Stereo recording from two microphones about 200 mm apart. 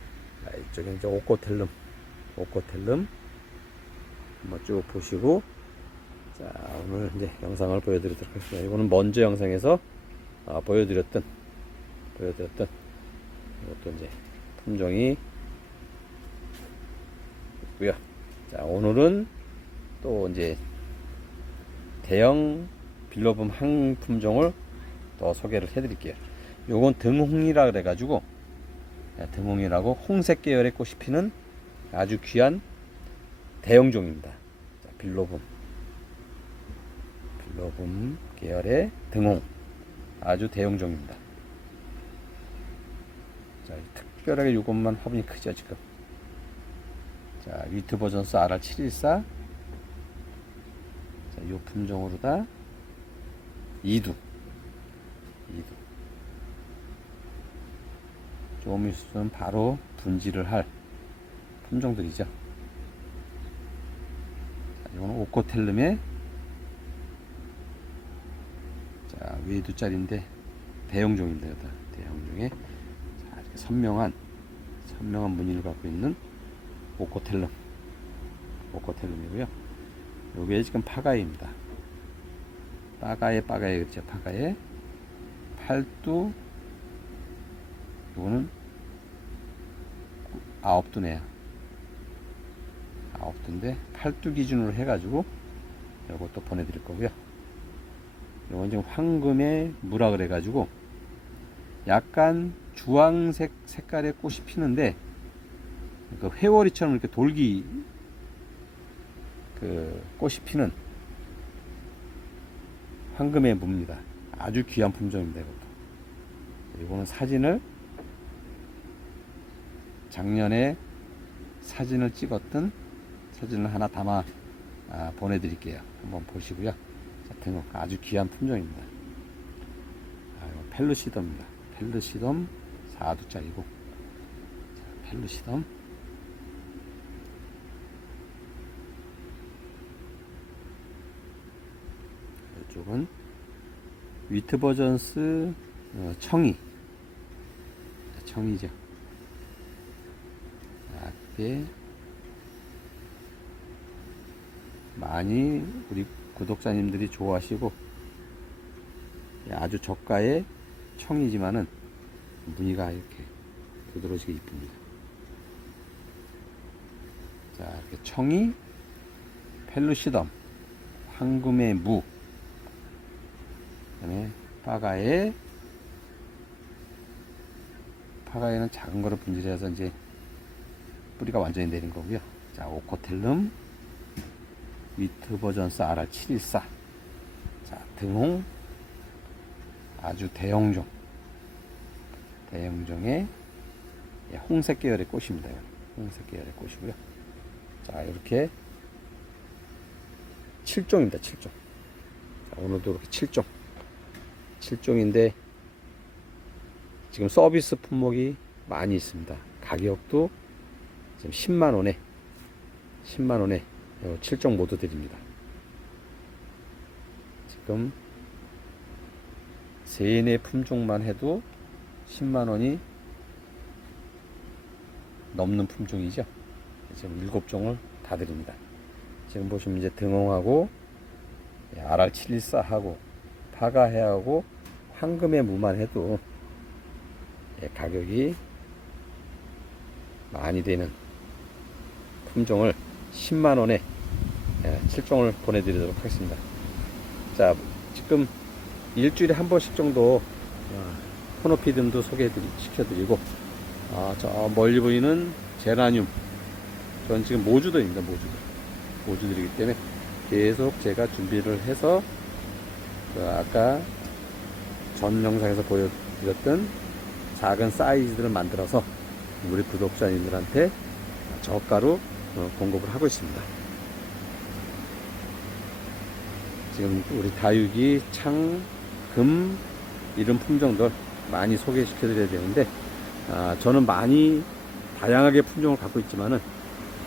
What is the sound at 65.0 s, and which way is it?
Speech, 5° left (ahead or behind).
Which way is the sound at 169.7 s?
10° left (ahead or behind).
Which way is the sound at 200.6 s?
10° left (ahead or behind).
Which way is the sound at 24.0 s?
5° left (ahead or behind).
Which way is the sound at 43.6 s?
10° left (ahead or behind).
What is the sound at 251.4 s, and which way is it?
Speech, 10° left (ahead or behind).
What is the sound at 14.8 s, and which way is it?
Speech, 10° left (ahead or behind).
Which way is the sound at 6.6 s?
10° left (ahead or behind).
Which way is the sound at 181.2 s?
5° left (ahead or behind).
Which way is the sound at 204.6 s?
5° left (ahead or behind).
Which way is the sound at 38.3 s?
10° left (ahead or behind).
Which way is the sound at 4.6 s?
10° left (ahead or behind).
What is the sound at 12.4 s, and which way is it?
Speech, 10° left (ahead or behind).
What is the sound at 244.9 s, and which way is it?
Speech, 5° left (ahead or behind).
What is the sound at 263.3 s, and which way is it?
Speech, 5° left (ahead or behind).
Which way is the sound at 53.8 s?
5° left (ahead or behind).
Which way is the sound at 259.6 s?
5° left (ahead or behind).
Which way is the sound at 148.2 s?
5° left (ahead or behind).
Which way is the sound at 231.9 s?
10° left (ahead or behind).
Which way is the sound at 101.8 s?
5° left (ahead or behind).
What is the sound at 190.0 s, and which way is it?
Speech, 5° left (ahead or behind).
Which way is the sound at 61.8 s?
10° left (ahead or behind).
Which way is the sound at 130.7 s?
10° left (ahead or behind).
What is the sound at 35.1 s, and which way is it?
Speech, 10° left (ahead or behind).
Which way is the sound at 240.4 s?
5° left (ahead or behind).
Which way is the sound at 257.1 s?
5° left (ahead or behind).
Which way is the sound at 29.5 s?
5° left (ahead or behind).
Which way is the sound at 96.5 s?
5° left (ahead or behind).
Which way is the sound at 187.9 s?
5° left (ahead or behind).